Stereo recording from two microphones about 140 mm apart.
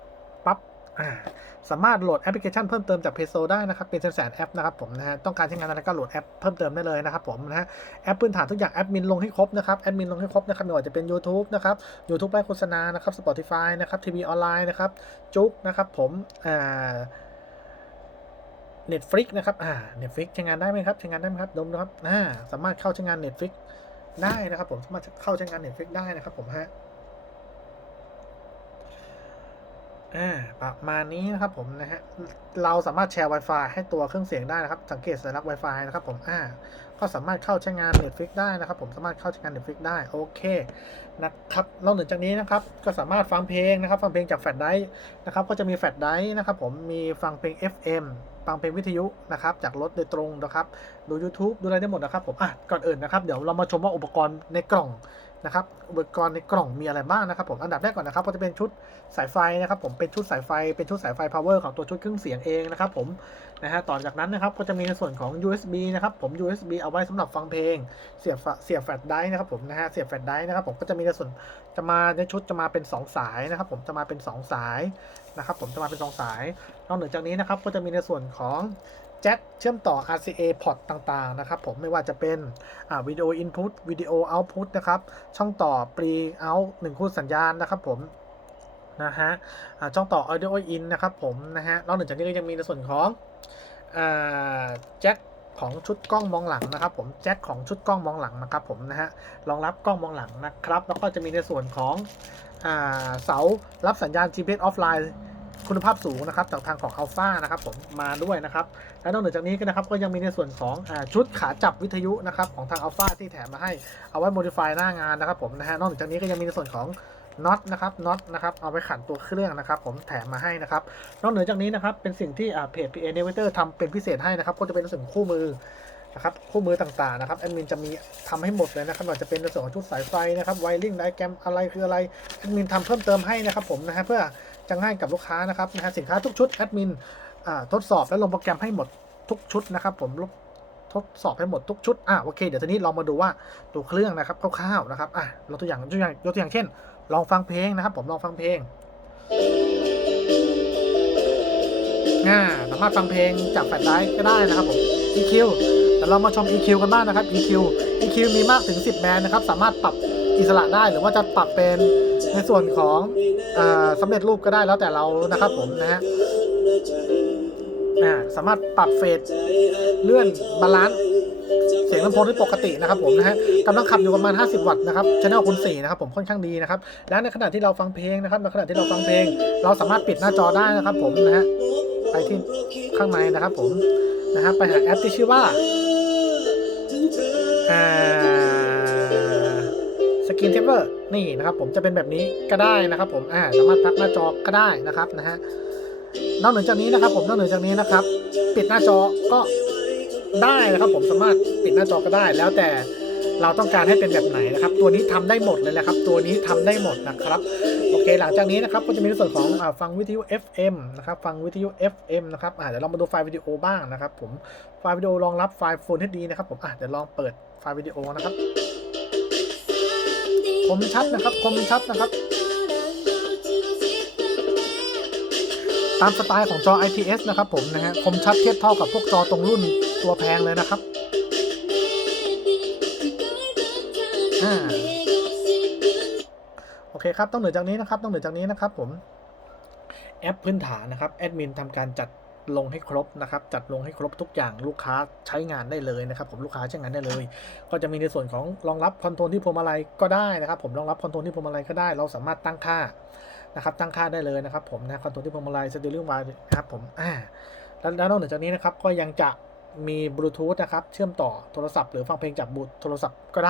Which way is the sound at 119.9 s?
15° left (ahead or behind).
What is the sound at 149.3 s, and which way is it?
Music, 85° left.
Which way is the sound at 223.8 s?
90° left.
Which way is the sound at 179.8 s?
40° left (ahead or behind).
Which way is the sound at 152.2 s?
35° left (ahead or behind).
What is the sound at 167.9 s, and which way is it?
Speech, 30° left (ahead or behind).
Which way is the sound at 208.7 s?
55° left (ahead or behind).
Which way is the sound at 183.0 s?
25° left (ahead or behind).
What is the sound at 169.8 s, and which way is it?
Speech, 40° left (ahead or behind).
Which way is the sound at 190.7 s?
45° left (ahead or behind).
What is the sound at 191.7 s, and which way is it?
A man's voice, 45° left (ahead or behind).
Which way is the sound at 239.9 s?
50° left (ahead or behind).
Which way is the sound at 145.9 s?
15° left (ahead or behind).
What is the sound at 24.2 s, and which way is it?
Speech, 45° left (ahead or behind).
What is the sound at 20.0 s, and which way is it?
Speech, 45° left (ahead or behind).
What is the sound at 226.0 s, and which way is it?
A man's voice, 25° left (ahead or behind).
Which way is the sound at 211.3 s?
40° left (ahead or behind).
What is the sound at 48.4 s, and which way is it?
Speech, 25° left (ahead or behind).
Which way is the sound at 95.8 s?
25° left (ahead or behind).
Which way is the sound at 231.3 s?
90° left.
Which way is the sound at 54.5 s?
30° left (ahead or behind).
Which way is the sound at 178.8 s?
80° left.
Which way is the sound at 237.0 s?
25° left (ahead or behind).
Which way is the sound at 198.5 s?
45° left (ahead or behind).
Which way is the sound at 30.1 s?
50° left (ahead or behind).